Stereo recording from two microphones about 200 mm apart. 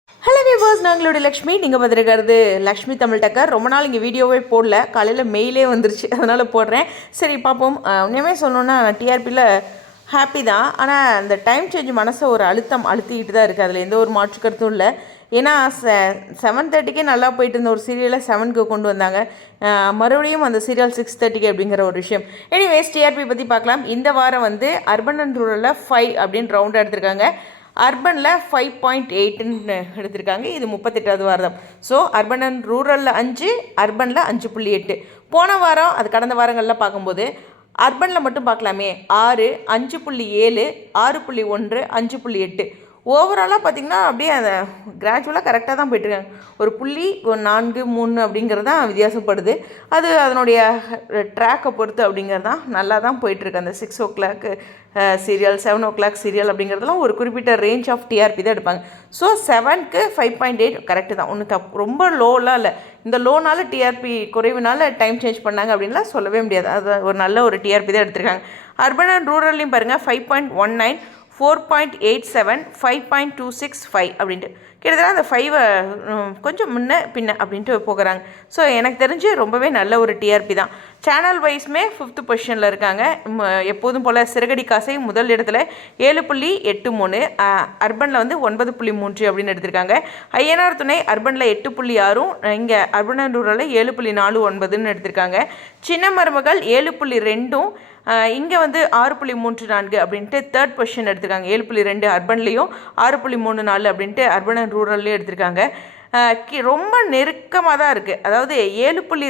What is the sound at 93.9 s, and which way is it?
A woman's voice, 5° left (ahead or behind).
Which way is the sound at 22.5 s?
65° left (ahead or behind).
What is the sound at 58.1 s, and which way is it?
A woman's voice, 50° left (ahead or behind).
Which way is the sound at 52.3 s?
15° left (ahead or behind).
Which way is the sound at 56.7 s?
10° left (ahead or behind).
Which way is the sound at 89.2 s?
Centre (ahead or behind).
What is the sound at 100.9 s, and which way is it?
A woman's voice, 45° left (ahead or behind).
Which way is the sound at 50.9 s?
45° left (ahead or behind).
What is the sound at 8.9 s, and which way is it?
A woman's voice, 70° left (ahead or behind).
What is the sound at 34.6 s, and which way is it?
A woman's voice, 10° left (ahead or behind).